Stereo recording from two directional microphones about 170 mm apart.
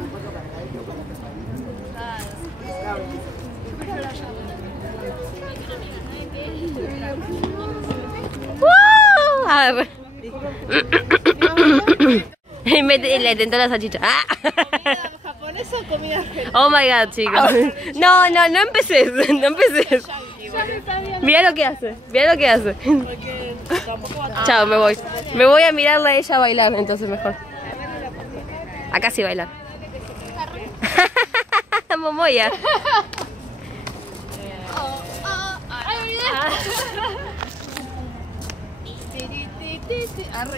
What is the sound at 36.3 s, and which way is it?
Chatter, 5° left (ahead or behind).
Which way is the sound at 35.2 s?
5° left (ahead or behind).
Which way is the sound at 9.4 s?
5° right (ahead or behind).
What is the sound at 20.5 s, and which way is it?
Speech, 40° left (ahead or behind).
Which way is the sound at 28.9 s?
10° right (ahead or behind).